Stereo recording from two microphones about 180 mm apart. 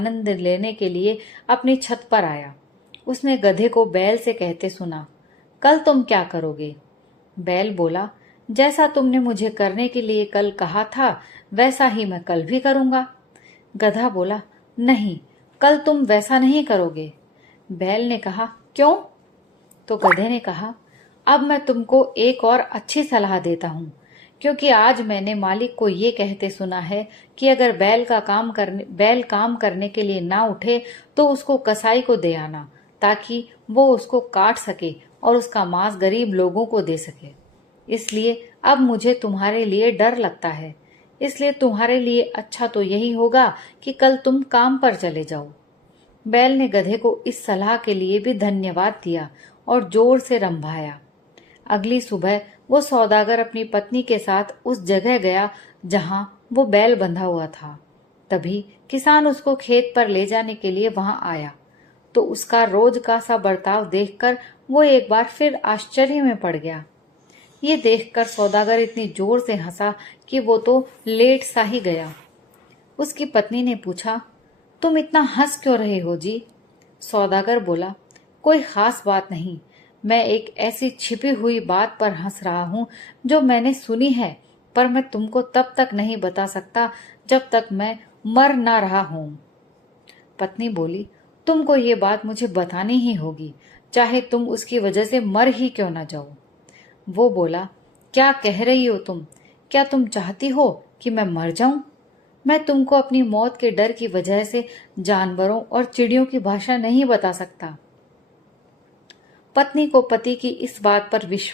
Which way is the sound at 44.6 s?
30° left (ahead or behind).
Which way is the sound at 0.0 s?
30° left (ahead or behind).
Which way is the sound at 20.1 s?
30° left (ahead or behind).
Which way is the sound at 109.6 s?
30° left (ahead or behind).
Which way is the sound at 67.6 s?
30° left (ahead or behind).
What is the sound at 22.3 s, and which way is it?
A woman's voice, 35° left (ahead or behind).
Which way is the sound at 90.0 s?
30° left (ahead or behind).